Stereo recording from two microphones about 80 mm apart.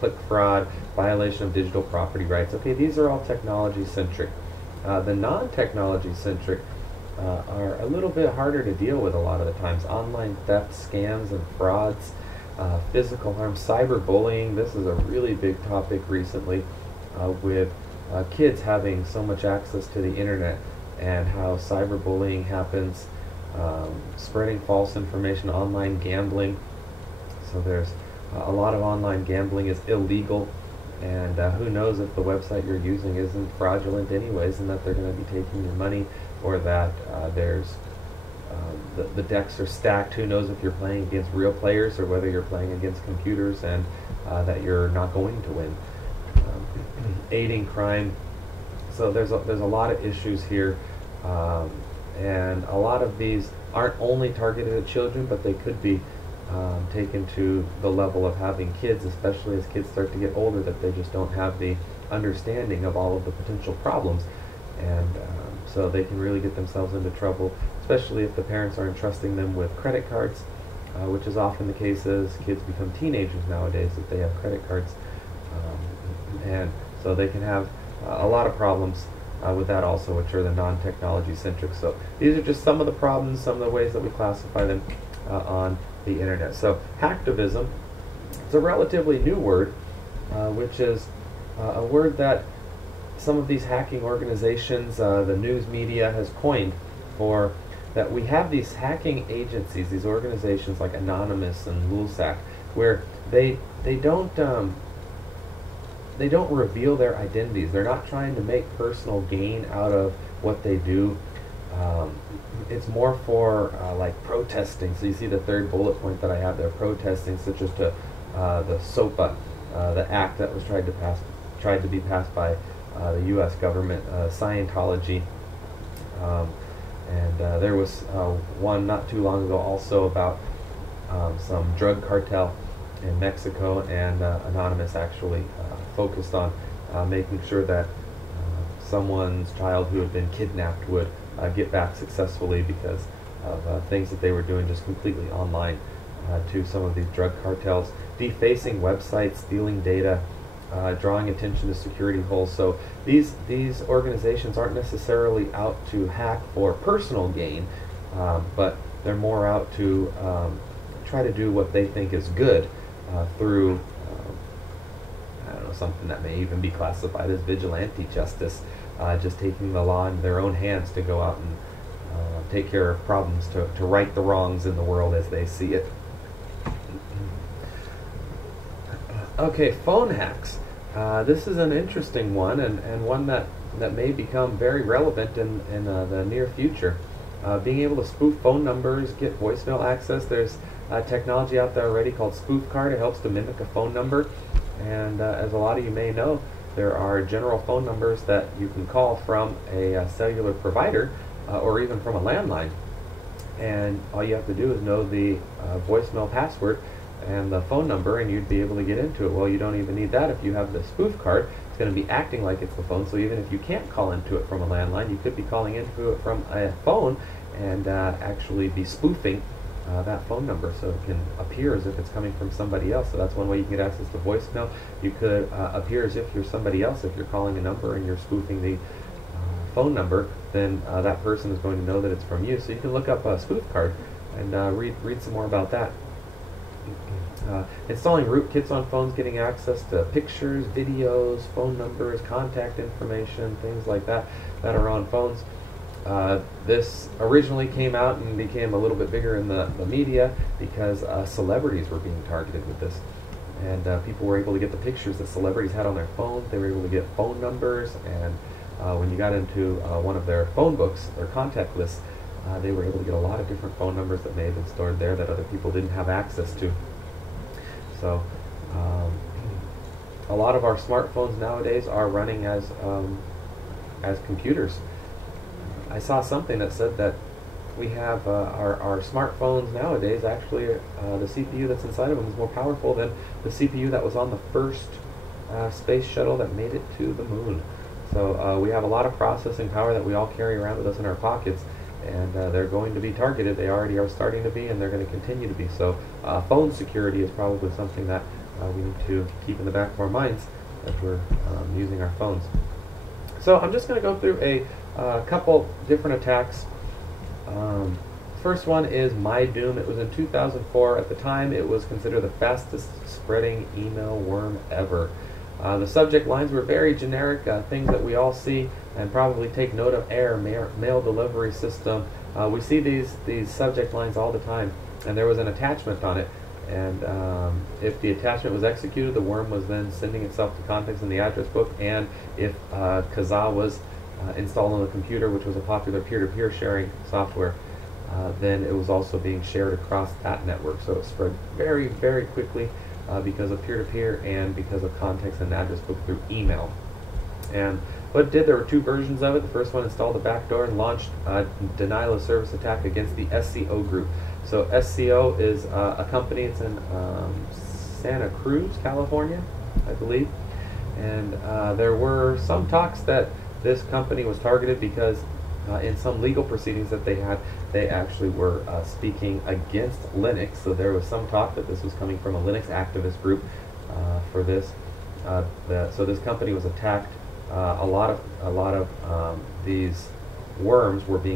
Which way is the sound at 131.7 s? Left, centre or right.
Right.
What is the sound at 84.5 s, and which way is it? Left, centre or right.
Speech, right.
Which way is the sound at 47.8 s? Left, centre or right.
Right.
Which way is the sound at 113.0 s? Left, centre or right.
Right.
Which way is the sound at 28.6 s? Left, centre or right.
Right.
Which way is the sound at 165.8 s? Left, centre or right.
Right.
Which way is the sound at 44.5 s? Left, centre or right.
Right.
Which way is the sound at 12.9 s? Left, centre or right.
Right.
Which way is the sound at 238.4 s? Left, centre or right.
Right.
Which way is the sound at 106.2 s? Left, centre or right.
Right.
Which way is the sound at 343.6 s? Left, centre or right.
Right.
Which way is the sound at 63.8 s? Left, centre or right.
Right.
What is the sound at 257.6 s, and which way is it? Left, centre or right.
Speech, right.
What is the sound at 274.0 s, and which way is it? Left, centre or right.
Speech, right.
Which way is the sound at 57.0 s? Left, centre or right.
Right.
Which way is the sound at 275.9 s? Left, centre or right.
Right.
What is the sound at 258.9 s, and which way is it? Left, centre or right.
Speech, right.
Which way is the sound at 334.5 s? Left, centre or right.
Right.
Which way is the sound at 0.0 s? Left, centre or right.
Right.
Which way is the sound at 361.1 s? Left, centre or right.
Right.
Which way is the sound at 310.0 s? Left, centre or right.
Right.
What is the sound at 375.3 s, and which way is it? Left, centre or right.
Speech, right.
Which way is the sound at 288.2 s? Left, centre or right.
Right.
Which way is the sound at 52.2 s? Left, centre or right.
Right.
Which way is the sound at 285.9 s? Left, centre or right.
Right.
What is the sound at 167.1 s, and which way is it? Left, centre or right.
Speech, right.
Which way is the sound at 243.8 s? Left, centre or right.
Right.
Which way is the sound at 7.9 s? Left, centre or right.
Right.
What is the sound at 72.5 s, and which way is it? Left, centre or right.
Speech, right.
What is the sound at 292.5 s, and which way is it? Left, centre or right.
Speech, right.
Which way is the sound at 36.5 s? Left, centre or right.
Right.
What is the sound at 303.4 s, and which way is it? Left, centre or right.
Speech, right.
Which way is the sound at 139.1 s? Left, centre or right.
Right.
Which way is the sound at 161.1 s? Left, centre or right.
Right.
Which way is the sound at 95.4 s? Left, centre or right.
Right.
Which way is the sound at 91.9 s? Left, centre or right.
Right.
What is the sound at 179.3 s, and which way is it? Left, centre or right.
Speech, right.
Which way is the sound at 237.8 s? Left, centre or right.
Right.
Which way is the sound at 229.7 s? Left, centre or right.
Right.